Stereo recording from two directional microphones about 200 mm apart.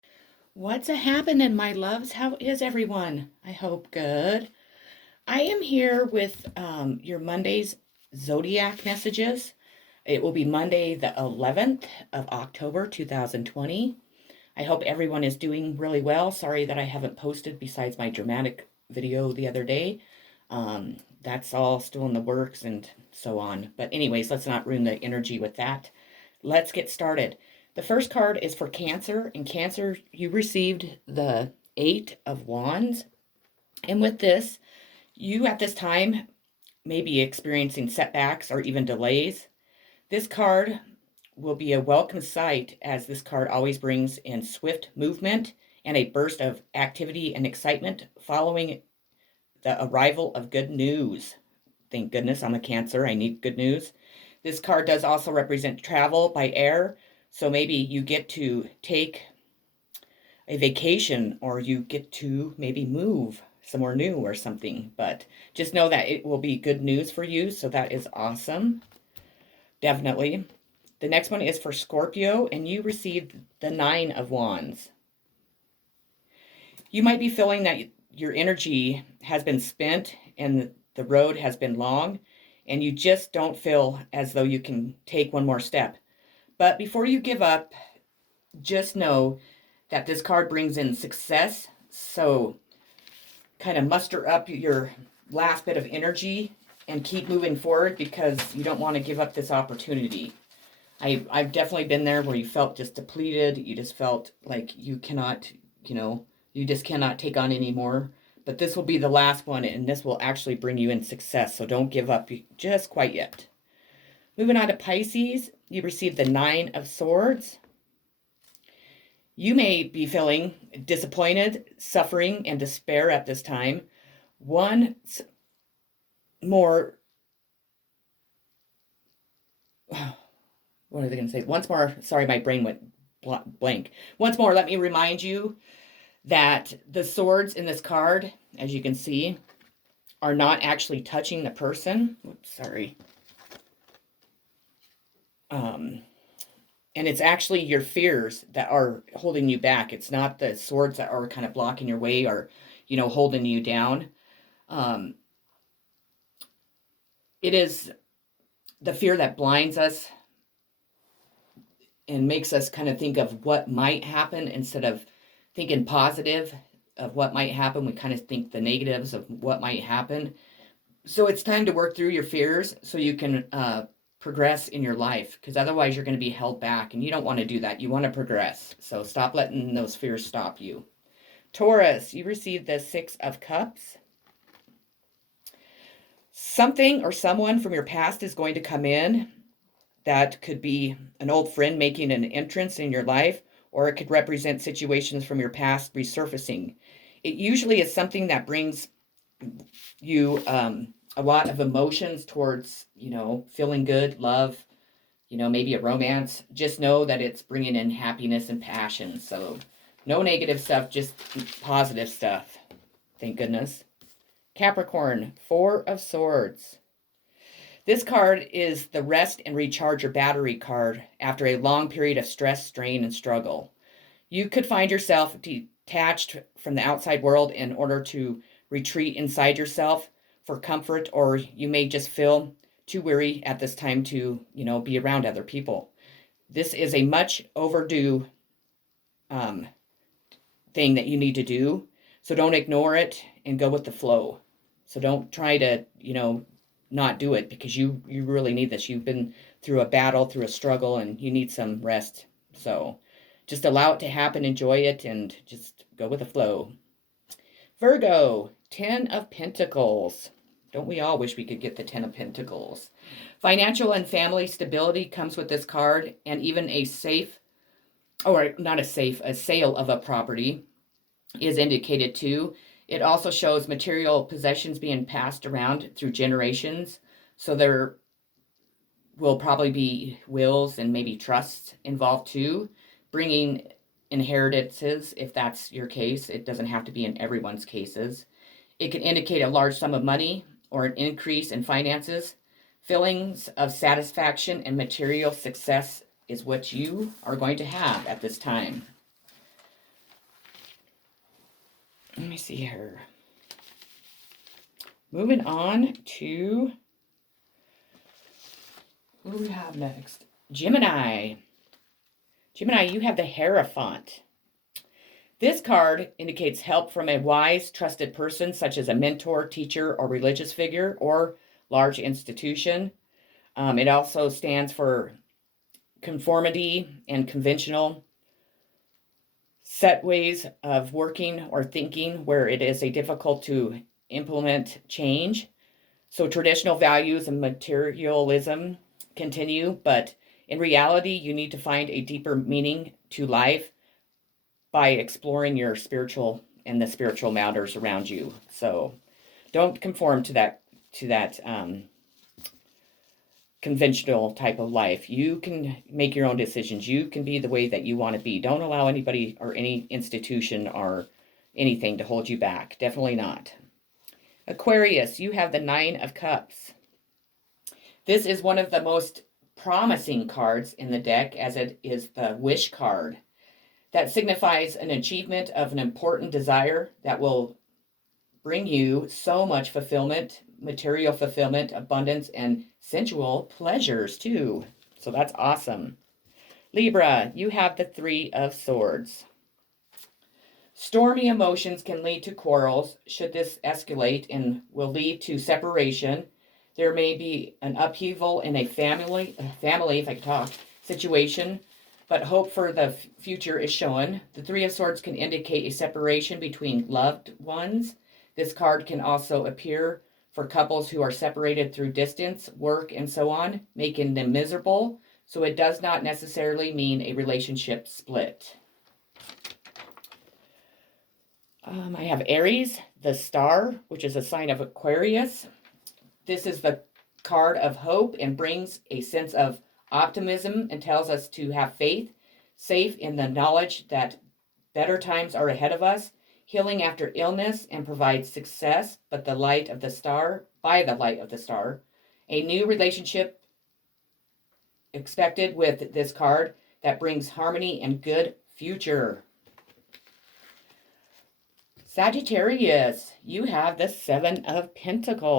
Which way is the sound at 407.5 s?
35° left (ahead or behind).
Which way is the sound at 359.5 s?
35° left (ahead or behind).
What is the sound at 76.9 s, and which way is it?
Speech, 30° left (ahead or behind).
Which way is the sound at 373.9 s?
35° left (ahead or behind).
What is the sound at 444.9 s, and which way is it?
Speech, 35° left (ahead or behind).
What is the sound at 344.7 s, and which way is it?
Speech, 30° left (ahead or behind).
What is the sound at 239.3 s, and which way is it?
Speech, 30° left (ahead or behind).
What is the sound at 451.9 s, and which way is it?
Speech, 35° left (ahead or behind).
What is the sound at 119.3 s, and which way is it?
Speech, 35° left (ahead or behind).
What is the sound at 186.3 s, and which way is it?
Speech, 35° left (ahead or behind).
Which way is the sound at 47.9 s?
30° left (ahead or behind).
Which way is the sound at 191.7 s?
35° left (ahead or behind).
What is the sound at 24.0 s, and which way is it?
Speech, 30° left (ahead or behind).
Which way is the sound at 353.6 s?
30° left (ahead or behind).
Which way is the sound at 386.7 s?
30° left (ahead or behind).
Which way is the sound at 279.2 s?
35° left (ahead or behind).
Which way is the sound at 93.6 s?
35° left (ahead or behind).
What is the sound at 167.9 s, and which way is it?
Speech, 35° left (ahead or behind).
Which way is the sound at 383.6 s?
30° left (ahead or behind).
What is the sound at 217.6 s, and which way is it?
Speech, 30° left (ahead or behind).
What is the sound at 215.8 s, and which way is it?
Speech, 30° left (ahead or behind).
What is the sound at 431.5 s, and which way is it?
Speech, 35° left (ahead or behind).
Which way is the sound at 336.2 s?
30° left (ahead or behind).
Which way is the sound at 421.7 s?
30° left (ahead or behind).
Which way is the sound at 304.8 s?
35° left (ahead or behind).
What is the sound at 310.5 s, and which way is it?
Speech, 30° left (ahead or behind).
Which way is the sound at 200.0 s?
35° left (ahead or behind).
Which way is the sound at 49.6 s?
30° left (ahead or behind).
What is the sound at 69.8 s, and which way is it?
Speech, 30° left (ahead or behind).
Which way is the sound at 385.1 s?
30° left (ahead or behind).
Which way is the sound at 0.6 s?
35° left (ahead or behind).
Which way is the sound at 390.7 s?
35° left (ahead or behind).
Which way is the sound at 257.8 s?
30° left (ahead or behind).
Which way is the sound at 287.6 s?
35° left (ahead or behind).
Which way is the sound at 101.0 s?
30° left (ahead or behind).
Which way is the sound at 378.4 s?
35° left (ahead or behind).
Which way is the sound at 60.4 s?
30° left (ahead or behind).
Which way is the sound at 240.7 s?
35° left (ahead or behind).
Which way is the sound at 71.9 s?
30° left (ahead or behind).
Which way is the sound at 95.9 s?
30° left (ahead or behind).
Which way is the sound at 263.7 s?
35° left (ahead or behind).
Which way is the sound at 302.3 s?
35° left (ahead or behind).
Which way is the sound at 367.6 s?
35° left (ahead or behind).